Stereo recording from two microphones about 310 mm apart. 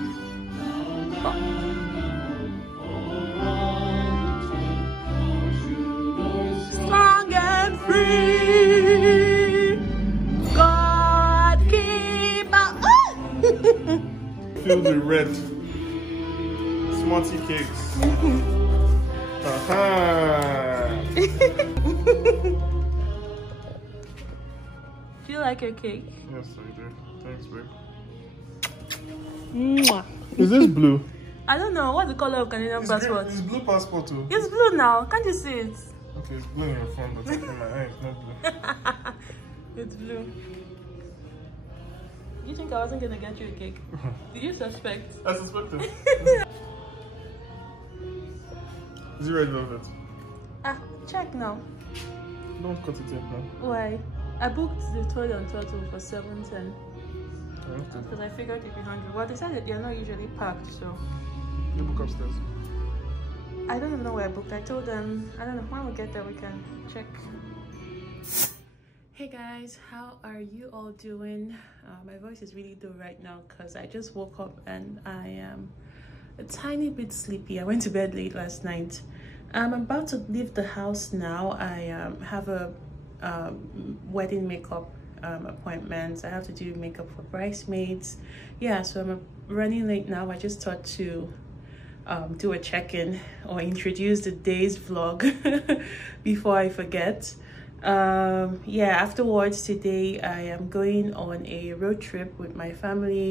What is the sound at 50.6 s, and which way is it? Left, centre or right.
A woman's voice, centre.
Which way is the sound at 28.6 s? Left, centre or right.
Centre.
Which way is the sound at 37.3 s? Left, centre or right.
Centre.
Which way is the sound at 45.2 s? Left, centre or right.
Centre.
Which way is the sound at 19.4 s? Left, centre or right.
Centre.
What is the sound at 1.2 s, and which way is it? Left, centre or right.
Music, centre.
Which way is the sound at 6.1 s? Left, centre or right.
Centre.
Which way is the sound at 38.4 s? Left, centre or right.
Centre.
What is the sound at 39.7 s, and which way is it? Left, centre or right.
Speech, centre.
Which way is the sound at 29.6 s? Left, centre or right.
Left.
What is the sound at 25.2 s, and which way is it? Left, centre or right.
A woman's voice, centre.